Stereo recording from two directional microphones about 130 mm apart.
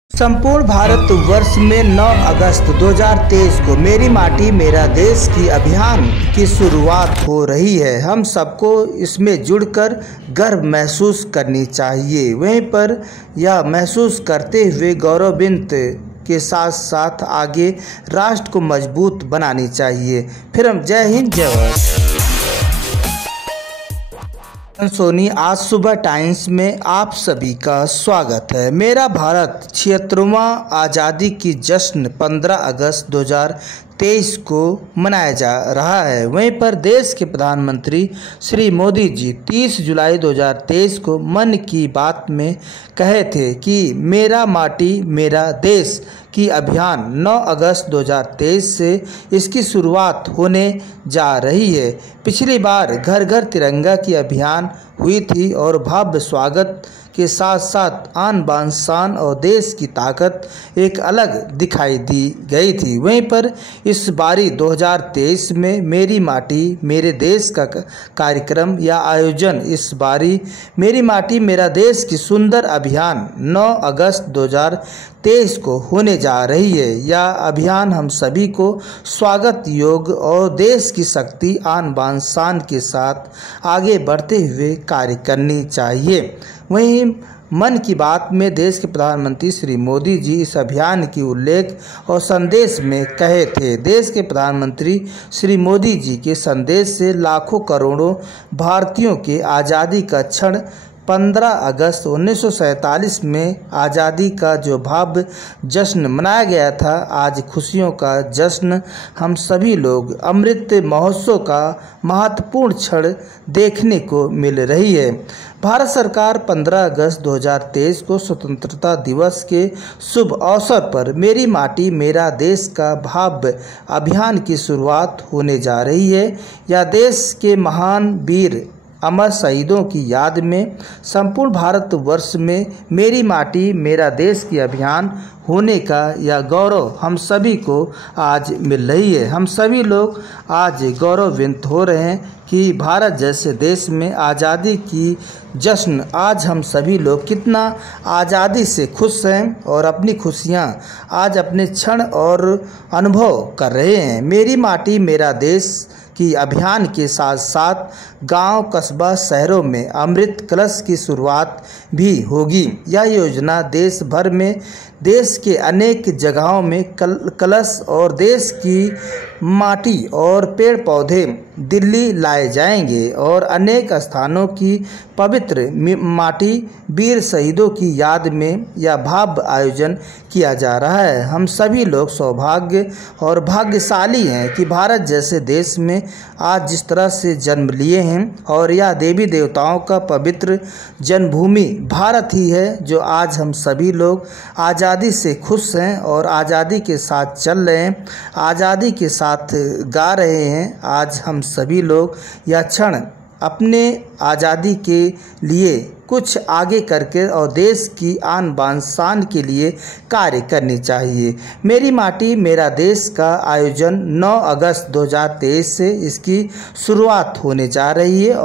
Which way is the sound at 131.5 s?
30° right (ahead or behind).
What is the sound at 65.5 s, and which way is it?
Speech, 30° right (ahead or behind).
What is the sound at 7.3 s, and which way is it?
A man's voice, 25° right (ahead or behind).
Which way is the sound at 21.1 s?
Centre (ahead or behind).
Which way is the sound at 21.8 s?
Centre (ahead or behind).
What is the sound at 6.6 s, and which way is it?
Music, centre (ahead or behind).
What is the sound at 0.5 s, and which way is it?
A man's voice, 25° right (ahead or behind).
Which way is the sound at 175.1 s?
30° right (ahead or behind).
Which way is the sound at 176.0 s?
15° right (ahead or behind).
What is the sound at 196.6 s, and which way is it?
Speech, 25° right (ahead or behind).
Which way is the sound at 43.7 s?
30° right (ahead or behind).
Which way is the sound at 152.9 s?
30° right (ahead or behind).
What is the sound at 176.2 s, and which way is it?
Speech, 30° right (ahead or behind).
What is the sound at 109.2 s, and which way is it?
A man's voice, 30° right (ahead or behind).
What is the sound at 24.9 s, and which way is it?
Speech, 30° right (ahead or behind).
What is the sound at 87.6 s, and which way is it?
Speech, 30° right (ahead or behind).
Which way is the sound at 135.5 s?
30° right (ahead or behind).